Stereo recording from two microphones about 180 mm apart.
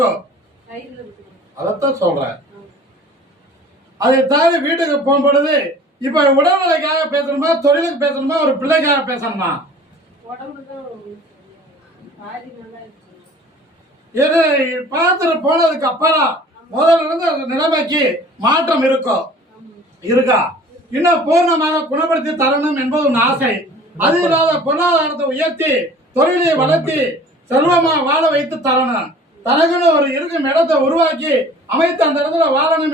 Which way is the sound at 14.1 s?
15° right (ahead or behind).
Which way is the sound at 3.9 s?
20° right (ahead or behind).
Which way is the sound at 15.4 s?
20° right (ahead or behind).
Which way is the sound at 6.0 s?
20° right (ahead or behind).